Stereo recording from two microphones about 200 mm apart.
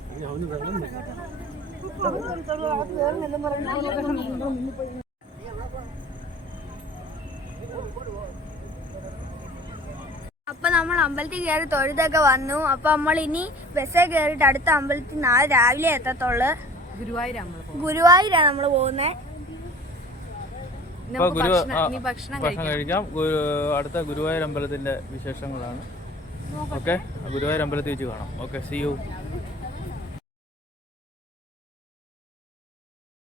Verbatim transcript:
അപ്പൊ നമ്മൾ അമ്പലത്തിൽ കയറി തൊഴുതൊക്കെ വന്നു. അപ്പൊ നമ്മൾ ഇനി ബസ്സേ കയറിയിട്ട് അടുത്ത അമ്പലത്തിൽ നാളെ രാവിലെ എത്തത്തുള്ളു. ഗുരുവായൂരാണ് നമ്മള് പോകുന്നത്. ഭക്ഷണം കഴിക്കാം. അടുത്ത ഗുരുവായൂർ അമ്പലത്തിന്റെ വിശേഷങ്ങളാണ്. ഓക്കെ, ഗുരുവായൂർ അമ്പലത്തിൽ വെച്ച് കാണാം. Okay, see you.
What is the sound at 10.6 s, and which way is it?
A woman's voice, 5° right (ahead or behind).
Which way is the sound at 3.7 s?
25° left (ahead or behind).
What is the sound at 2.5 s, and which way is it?
Speech, 25° right (ahead or behind).